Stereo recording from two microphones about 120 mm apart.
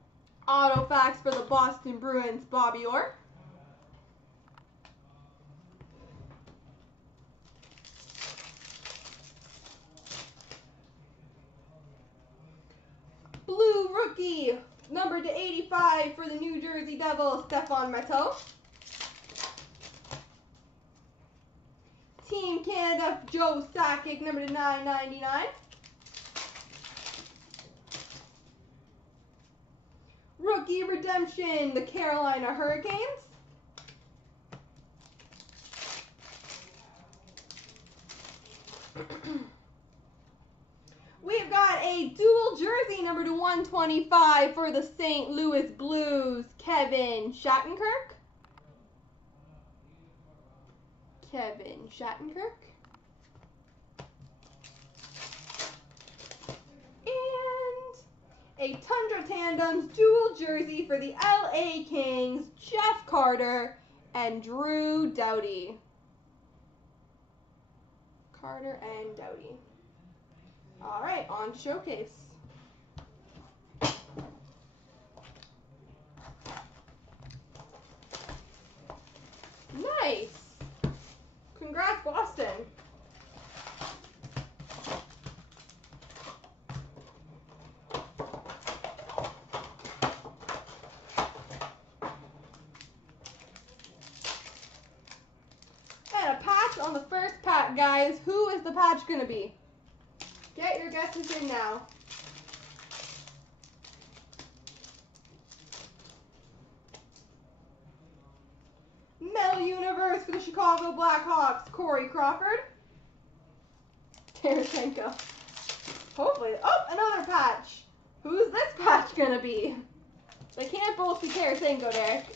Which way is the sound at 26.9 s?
10° left (ahead or behind).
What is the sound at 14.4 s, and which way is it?
A woman's voice, 30° left (ahead or behind).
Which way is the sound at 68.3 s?
30° left (ahead or behind).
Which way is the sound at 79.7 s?
25° left (ahead or behind).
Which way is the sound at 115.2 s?
10° left (ahead or behind).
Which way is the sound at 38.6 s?
20° left (ahead or behind).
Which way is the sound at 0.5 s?
30° left (ahead or behind).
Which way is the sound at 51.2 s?
25° left (ahead or behind).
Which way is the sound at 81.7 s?
20° left (ahead or behind).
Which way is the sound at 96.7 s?
20° left (ahead or behind).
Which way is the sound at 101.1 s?
10° left (ahead or behind).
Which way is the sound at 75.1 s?
10° left (ahead or behind).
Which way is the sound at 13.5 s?
25° left (ahead or behind).